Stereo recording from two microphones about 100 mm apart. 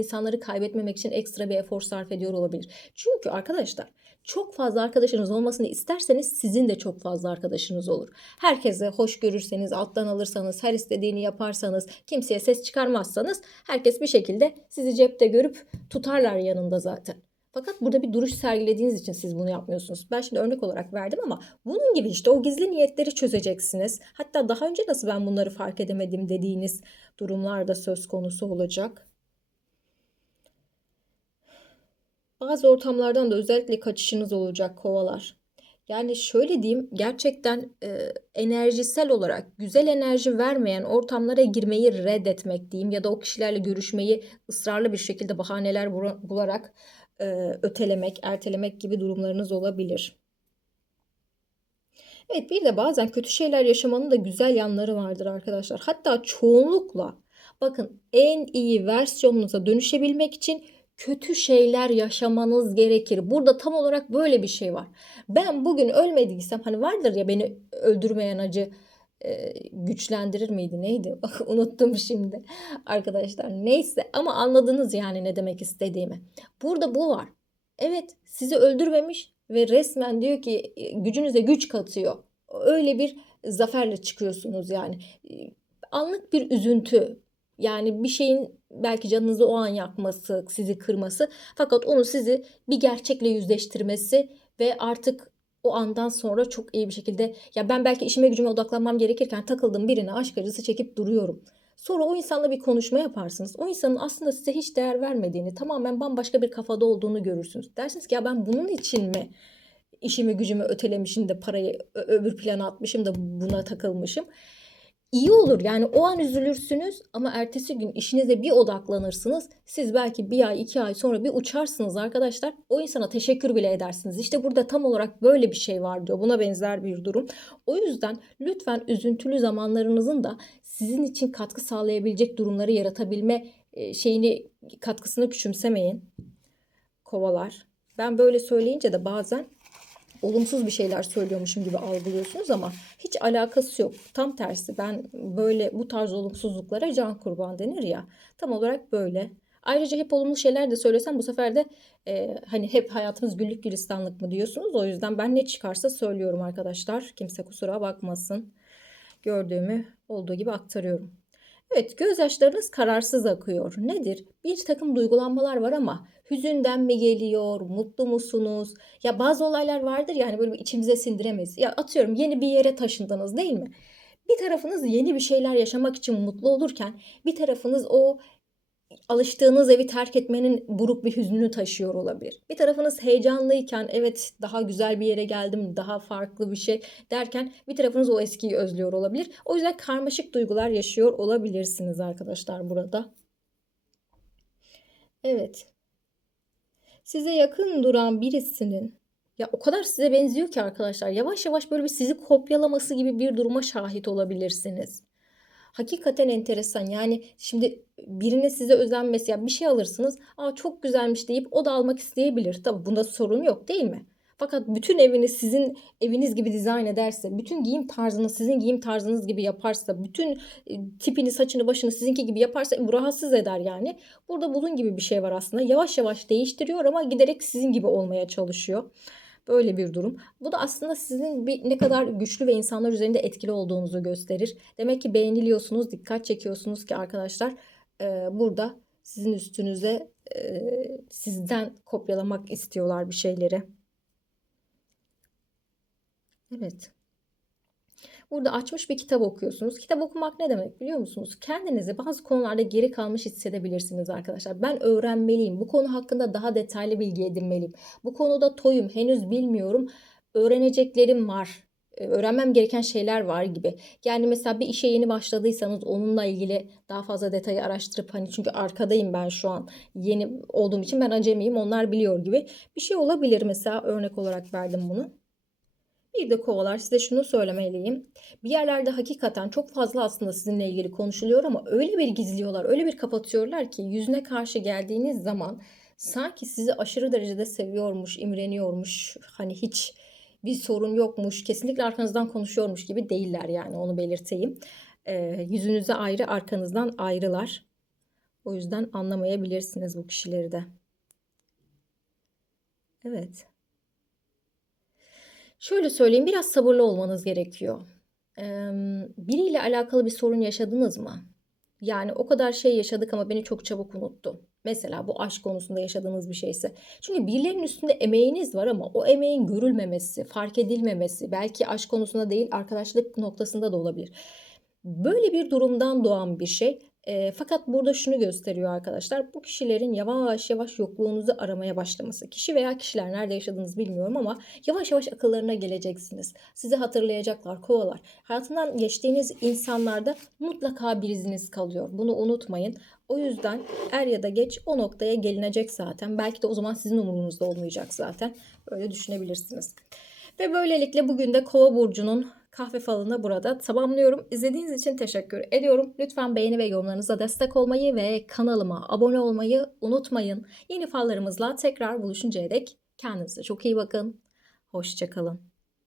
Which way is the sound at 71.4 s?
20° right (ahead or behind).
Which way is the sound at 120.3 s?
15° right (ahead or behind).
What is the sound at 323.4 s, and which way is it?
Speech, 10° right (ahead or behind).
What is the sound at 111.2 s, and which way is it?
A woman's voice, 25° right (ahead or behind).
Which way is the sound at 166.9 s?
40° right (ahead or behind).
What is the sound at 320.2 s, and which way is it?
A woman's voice, 5° right (ahead or behind).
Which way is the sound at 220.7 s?
20° right (ahead or behind).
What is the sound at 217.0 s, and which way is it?
A woman's voice, 40° left (ahead or behind).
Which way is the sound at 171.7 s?
5° right (ahead or behind).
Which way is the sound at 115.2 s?
20° left (ahead or behind).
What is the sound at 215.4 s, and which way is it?
Speech, 25° right (ahead or behind).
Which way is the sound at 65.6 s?
45° right (ahead or behind).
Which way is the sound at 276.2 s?
20° right (ahead or behind).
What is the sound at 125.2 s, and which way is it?
Speech, centre (ahead or behind).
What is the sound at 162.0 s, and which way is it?
A woman's voice, 20° right (ahead or behind).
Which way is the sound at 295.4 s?
10° right (ahead or behind).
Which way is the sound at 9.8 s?
30° right (ahead or behind).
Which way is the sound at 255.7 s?
35° right (ahead or behind).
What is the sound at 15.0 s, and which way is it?
A woman's voice, 30° left (ahead or behind).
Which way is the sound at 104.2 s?
Centre (ahead or behind).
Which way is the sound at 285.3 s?
10° left (ahead or behind).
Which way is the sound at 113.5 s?
25° right (ahead or behind).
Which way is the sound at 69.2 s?
5° left (ahead or behind).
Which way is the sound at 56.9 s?
15° right (ahead or behind).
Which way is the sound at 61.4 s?
5° right (ahead or behind).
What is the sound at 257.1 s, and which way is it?
Speech, 15° left (ahead or behind).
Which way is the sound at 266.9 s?
15° left (ahead or behind).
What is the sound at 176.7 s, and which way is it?
A woman's voice, 25° right (ahead or behind).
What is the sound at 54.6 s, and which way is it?
Speech, 40° right (ahead or behind).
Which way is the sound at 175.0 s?
30° right (ahead or behind).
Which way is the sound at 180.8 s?
35° right (ahead or behind).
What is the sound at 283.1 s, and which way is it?
Speech, 10° right (ahead or behind).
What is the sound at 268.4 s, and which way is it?
Speech, 35° right (ahead or behind).